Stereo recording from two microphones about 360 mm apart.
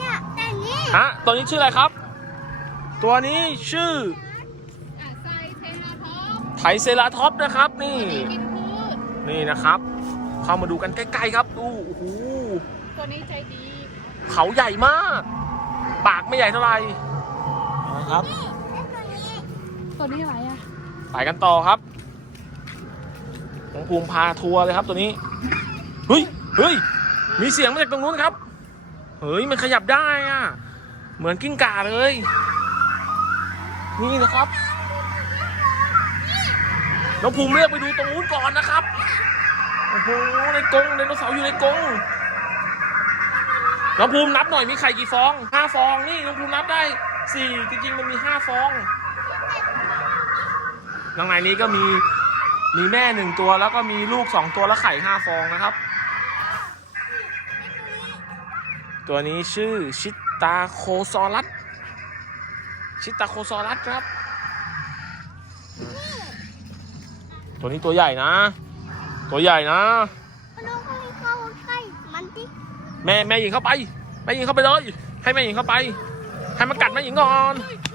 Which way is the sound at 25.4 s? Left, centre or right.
Right.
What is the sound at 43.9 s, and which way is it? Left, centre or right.
Speech, centre.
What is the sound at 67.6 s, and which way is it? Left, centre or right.
A man's voice, centre.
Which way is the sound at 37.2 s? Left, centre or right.
Centre.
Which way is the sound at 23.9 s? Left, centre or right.
Centre.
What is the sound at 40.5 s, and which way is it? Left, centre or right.
Speech, centre.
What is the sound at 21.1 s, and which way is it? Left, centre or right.
Speech, centre.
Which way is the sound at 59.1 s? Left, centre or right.
Centre.